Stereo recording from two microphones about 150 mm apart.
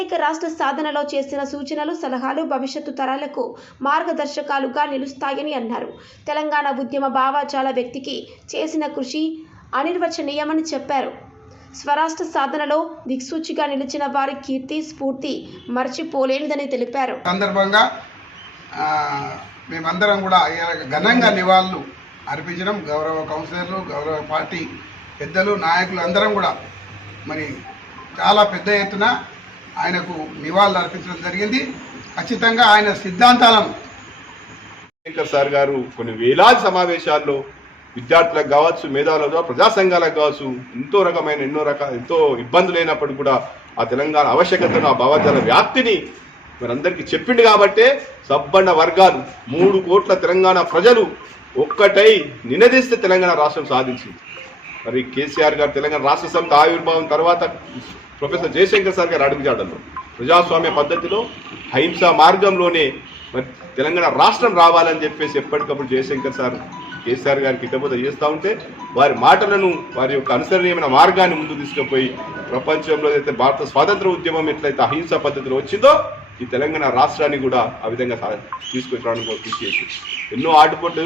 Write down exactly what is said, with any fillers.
రాష్ట్ర సాధనలో చేసిన సూచనలు సలహాలు భవిష్యత్తు తరాలకు మార్గదర్శకాలుగా నిలుస్తాయని అన్నారు. తెలంగాణ ఉద్యమ భావజాల వ్యక్తికి చేసిన కృషి అనిర్వచనీయమని చెప్పారు. స్వరాష్ట్ర సాధనలో దిక్సూచిగా నిలిచిన వారి కీర్తి స్ఫూర్తి మర్చిపోలేనిదని తెలిపారు. సందర్భంగా మేమందరం కూడా ఘనంగా నివాళులు అర్పించడం, గౌరవ కౌన్సిలర్లు, గౌరవ పార్టీ పెద్దలు, నాయకులు అందరం కూడా మరి చాలా పెద్ద ఎత్తున ఆయనకు నివాళులు అర్పించడం జరిగింది. ఖచ్చితంగా ఆయన సిద్ధాంతాలను శంకర్ సార్ గారు కొన్ని వేలాది సమావేశాల్లో విద్యార్థులకు కావచ్చు, మేధావులకు, ప్రజా సంఘాలకు కావచ్చు ఎంతో రకమైన ఎన్నో రకాల ఎంతో ఇబ్బందులు అయినప్పుడు కూడా ఆ తెలంగాణ ఆవశ్యకతను, ఆ భావజాల వ్యాప్తిని మనందరికీ చెప్పిండు. కాబట్టే సబ్బండ వర్గాలు మూడు కోట్ల తెలంగాణ ప్రజలు ఒక్కటై నినదిస్తే తెలంగాణ రాష్ట్రం సాధించింది. మరి కేసీఆర్ గారు తెలంగాణ రాష్ట్ర సమితి ఆవిర్భావం తర్వాత ప్రొఫెసర్ జయశంకర్ సార్ గారు అడుగుజాడల్లో ప్రజాస్వామ్య పద్ధతిలో అహింసా మార్గంలోనే మరి తెలంగాణ రాష్ట్రం రావాలని చెప్పేసి ఎప్పటికప్పుడు జయశంకర్ సార్ కేసీఆర్ గారికి హితబోధ చేస్తూ ఉంటే వారి మాటలను, వారి యొక్క అనుసరణీయమైన మార్గాన్ని ముందు తీసుకుపోయి ప్రపంచంలో అయితే భారత స్వాతంత్ర ఉద్యమం ఎట్లయితే అహింసా పద్ధతిలో వచ్చిందో ఈ తెలంగాణ రాష్ట్రాన్ని కూడా ఆ విధంగా తీసుకొచ్చడానికి కృషి చేసి ఎన్నో ఆటుపోట్లు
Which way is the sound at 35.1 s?
Centre (ahead or behind).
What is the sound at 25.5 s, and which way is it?
A man's voice, centre (ahead or behind).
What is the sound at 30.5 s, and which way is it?
A man's voice, centre (ahead or behind).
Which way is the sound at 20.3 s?
Centre (ahead or behind).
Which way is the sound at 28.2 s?
Centre (ahead or behind).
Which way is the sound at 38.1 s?
Centre (ahead or behind).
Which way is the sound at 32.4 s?
Centre (ahead or behind).